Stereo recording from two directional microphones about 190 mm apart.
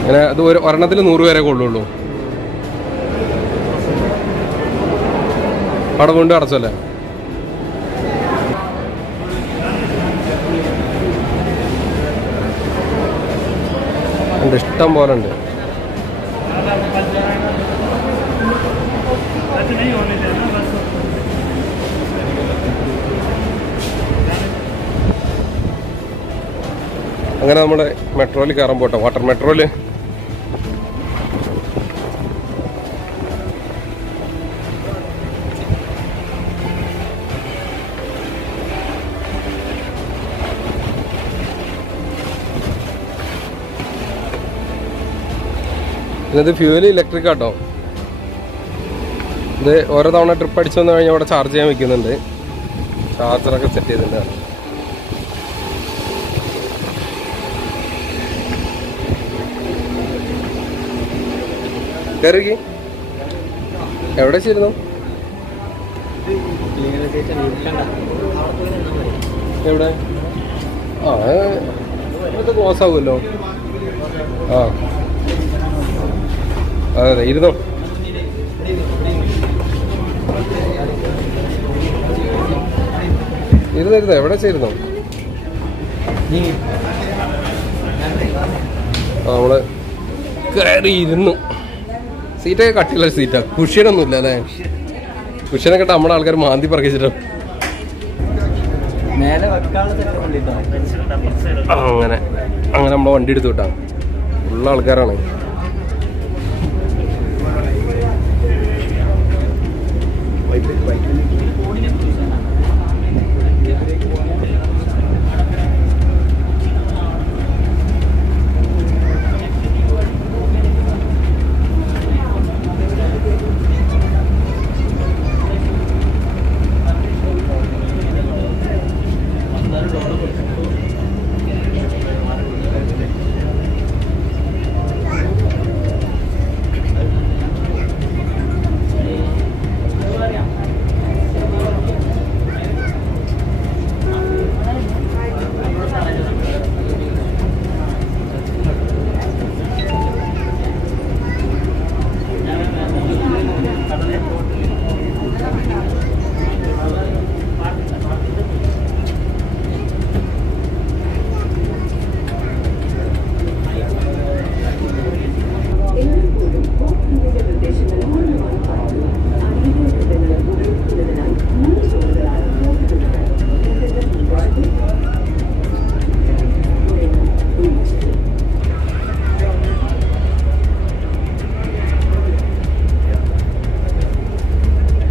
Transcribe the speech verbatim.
അങ്ങനെ അത് ഒരു ഒരെണ്ണത്തിൽ നൂറ് പേരെ കൊള്ളുള്ളൂ. അവിടെ കൊണ്ട് അടച്ചല്ലേ? ഇഷ്ടം പോലെ ഉണ്ട്. അങ്ങനെ നമ്മുടെ മെട്രോയിൽ കയറാൻ പോട്ടെ, വാട്ടർ മെട്രോയില്. ഇത് ഫ്യൂവൽ ഇലക്ട്രിക് ആട്ടോ. ഇത് ഓരോ തവണ ട്രിപ്പ് അടിച്ചു വന്നു കഴിഞ്ഞാൽ അവിടെ ചാർജ് ചെയ്യാൻ വെക്കുന്നുണ്ട്. ചാർജറൊക്കെ സെറ്റ് ചെയ്തിട്ടുണ്ടാണ്. കയറി എവിടെ ചേരുന്നു? എവിടെ? ആ ഇത് ക്ലോസ് ആവുമല്ലോ. ആ അതെ അതെ ഇരുന്നോ. ഇരുന്നിരുന്നോ? എവിടെ ചേരുന്നോ? ആ നമ്മള് കയറി ഇരുന്നു. സീറ്റൊക്കെ കട്ടിയുള്ള സീറ്റാ, കുഷ്യനൊന്നും ഇല്ല അല്ലേ? കുഷ്യനൊക്കെ നമ്മുടെ ആൾക്കാർ മാന്തി പറക്കിച്ചിട്ടോ. അങ്ങനെ അങ്ങനെ നമ്മളെ വണ്ടി എടുത്തു വിട്ടാ. ഉള്ള ആൾക്കാരാണ്.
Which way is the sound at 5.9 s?
Centre (ahead or behind).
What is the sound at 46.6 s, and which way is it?
Speech, 20° right (ahead or behind).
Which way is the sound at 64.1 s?
20° left (ahead or behind).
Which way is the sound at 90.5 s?
10° right (ahead or behind).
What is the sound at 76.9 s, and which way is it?
A man's voice, 10° left (ahead or behind).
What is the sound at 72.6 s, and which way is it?
Speech, 25° left (ahead or behind).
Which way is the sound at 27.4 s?
10° left (ahead or behind).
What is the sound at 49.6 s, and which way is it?
Speech, centre (ahead or behind).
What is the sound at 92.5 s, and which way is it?
Speech, centre (ahead or behind).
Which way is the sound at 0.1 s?
5° left (ahead or behind).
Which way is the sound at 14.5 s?
5° left (ahead or behind).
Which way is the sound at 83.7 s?
20° left (ahead or behind).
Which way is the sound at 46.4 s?
5° right (ahead or behind).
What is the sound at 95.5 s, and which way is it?
A man's voice, centre (ahead or behind).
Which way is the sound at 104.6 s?
10° left (ahead or behind).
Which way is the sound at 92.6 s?
Centre (ahead or behind).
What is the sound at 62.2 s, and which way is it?
Speech, 15° left (ahead or behind).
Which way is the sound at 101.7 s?
5° left (ahead or behind).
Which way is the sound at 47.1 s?
5° right (ahead or behind).